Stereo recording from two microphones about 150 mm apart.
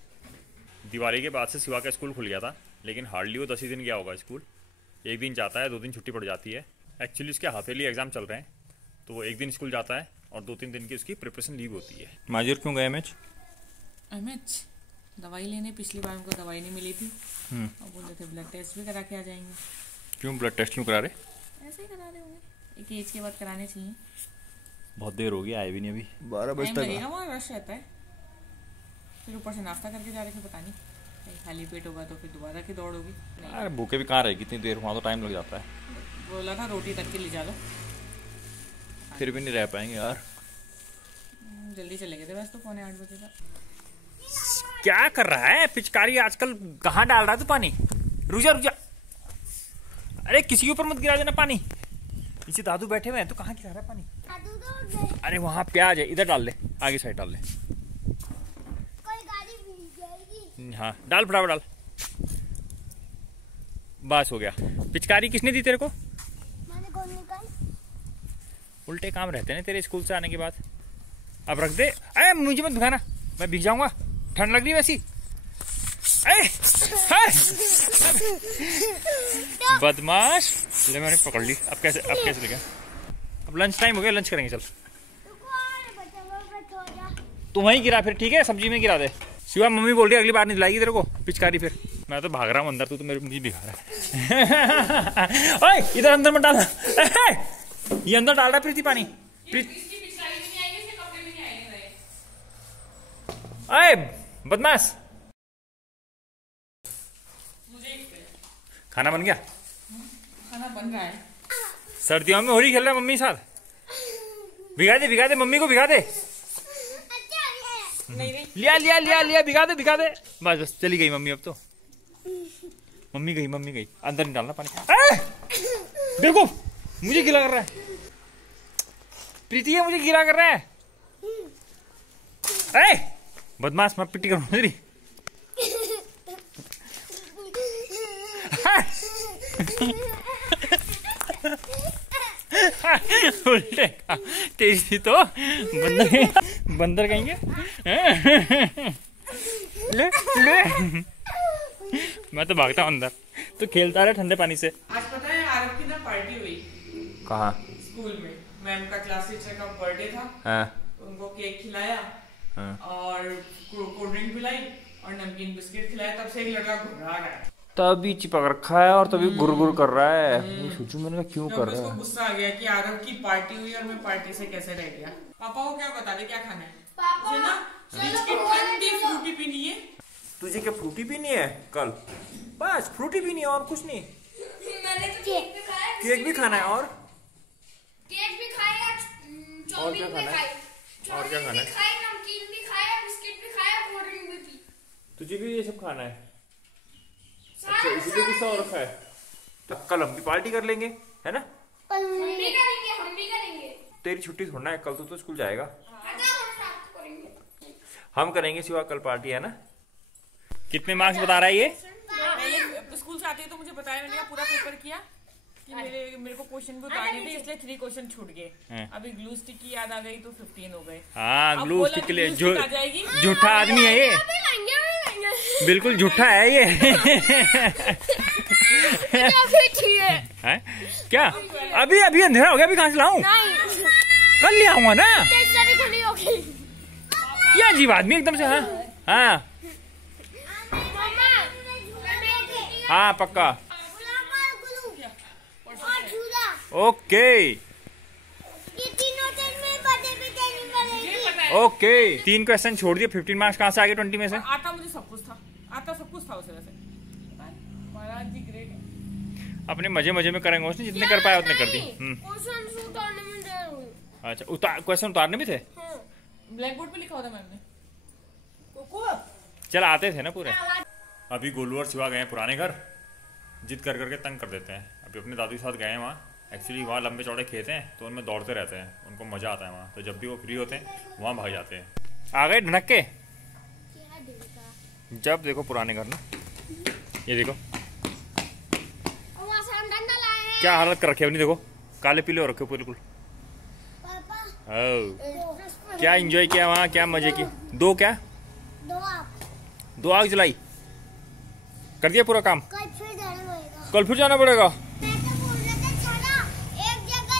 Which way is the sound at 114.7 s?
15° right (ahead or behind).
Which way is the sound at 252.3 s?
15° right (ahead or behind).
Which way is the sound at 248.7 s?
30° right (ahead or behind).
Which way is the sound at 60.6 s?
10° right (ahead or behind).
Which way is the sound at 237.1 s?
10° right (ahead or behind).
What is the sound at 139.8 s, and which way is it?
Speech, 55° right (ahead or behind).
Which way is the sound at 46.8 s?
25° right (ahead or behind).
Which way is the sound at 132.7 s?
15° right (ahead or behind).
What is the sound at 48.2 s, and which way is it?
Speech, 25° right (ahead or behind).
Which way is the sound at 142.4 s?
20° right (ahead or behind).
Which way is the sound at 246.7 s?
20° right (ahead or behind).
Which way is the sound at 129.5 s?
25° right (ahead or behind).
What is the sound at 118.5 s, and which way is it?
A man's voice, 10° right (ahead or behind).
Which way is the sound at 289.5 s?
85° left.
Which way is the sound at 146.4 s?
20° left (ahead or behind).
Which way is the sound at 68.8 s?
5° right (ahead or behind).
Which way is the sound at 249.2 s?
40° right (ahead or behind).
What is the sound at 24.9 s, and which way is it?
Speech, 20° right (ahead or behind).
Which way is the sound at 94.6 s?
15° left (ahead or behind).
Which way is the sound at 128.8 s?
20° right (ahead or behind).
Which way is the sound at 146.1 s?
10° left (ahead or behind).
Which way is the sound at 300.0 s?
20° right (ahead or behind).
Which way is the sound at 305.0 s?
35° left (ahead or behind).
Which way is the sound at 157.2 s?
5° right (ahead or behind).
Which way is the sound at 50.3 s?
35° right (ahead or behind).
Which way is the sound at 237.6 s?
5° right (ahead or behind).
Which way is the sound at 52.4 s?
15° left (ahead or behind).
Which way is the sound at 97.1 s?
10° right (ahead or behind).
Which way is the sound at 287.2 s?
35° right (ahead or behind).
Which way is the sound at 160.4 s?
15° right (ahead or behind).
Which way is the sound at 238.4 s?
Centre (ahead or behind).